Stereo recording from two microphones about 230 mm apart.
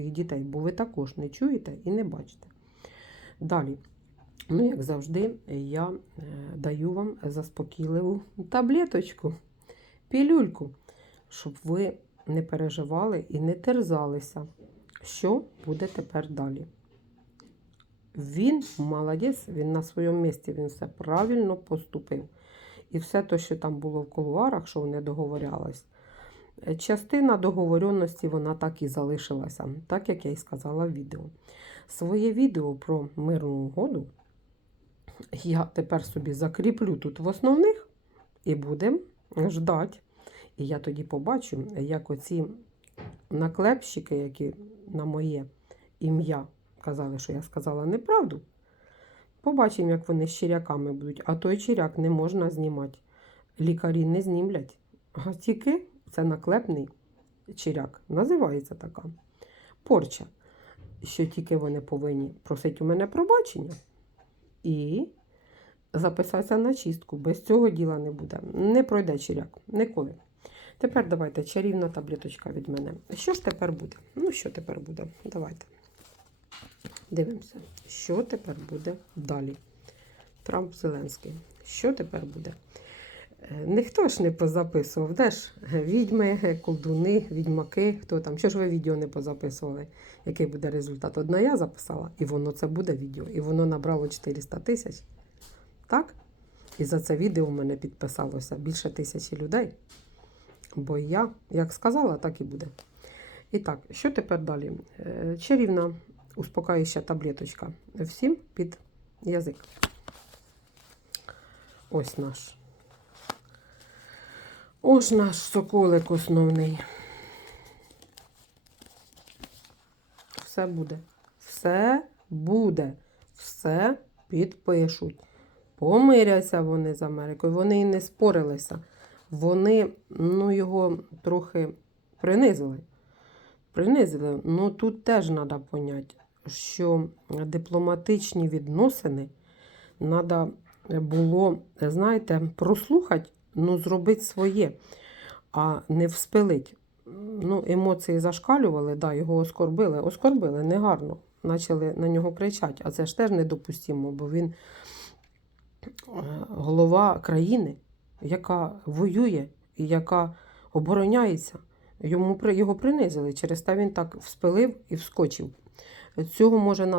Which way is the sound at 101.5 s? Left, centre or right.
Centre.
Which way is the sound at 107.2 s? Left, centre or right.
Centre.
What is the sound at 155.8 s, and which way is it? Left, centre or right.
Speech, right.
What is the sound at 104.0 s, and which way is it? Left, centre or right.
Speech, right.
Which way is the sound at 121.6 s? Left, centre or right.
Right.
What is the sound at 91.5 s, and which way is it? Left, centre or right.
Speech, right.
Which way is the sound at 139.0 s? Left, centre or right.
Right.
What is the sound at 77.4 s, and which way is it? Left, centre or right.
A woman's voice, centre.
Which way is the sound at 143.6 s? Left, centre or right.
Right.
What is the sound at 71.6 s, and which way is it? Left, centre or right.
Speech, right.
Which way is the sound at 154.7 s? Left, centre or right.
Centre.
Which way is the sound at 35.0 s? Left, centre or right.
Right.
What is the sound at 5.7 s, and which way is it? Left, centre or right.
Speech, right.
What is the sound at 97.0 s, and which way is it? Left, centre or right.
Speech, centre.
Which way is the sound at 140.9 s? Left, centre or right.
Right.